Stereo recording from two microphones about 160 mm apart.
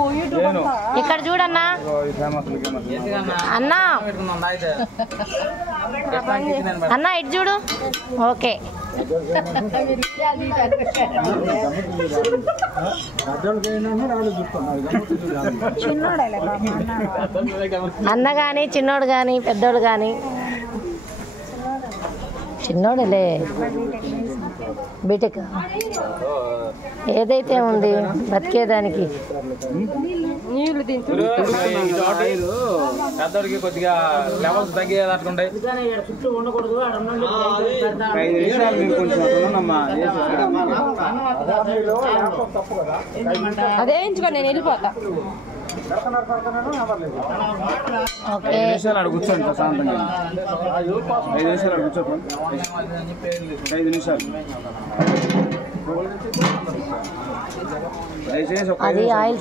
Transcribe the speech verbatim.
ఇక్కడ చూడన్నా అన్నా అన్నా ఇటు చూడు. ఓకే అన్న కానీ చిన్నోడు కానీ పెద్దోడు కానీ చిన్నోడులే బీటెక్ ఏదైతే ఉంది బతికేదానికి కొద్దిగా లెవెల్స్ తగ్గేటట్లుంటాయి. అదే ఎంచుకో నేను వెళ్ళిపోతా. ఐదు నిమిషాలు అక్కడ కూర్చోండి ప్రశాంతంగా. ఐదు నిమిషాలు అక్కడ కూర్చోండి. ఐదు నిమిషాలు దయచేసి.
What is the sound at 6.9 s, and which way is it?
A woman's voice, 5° left (ahead or behind).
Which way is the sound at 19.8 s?
15° right (ahead or behind).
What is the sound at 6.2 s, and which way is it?
Speech, 10° right (ahead or behind).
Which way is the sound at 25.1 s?
25° left (ahead or behind).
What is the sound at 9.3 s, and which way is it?
Speech, 45° left (ahead or behind).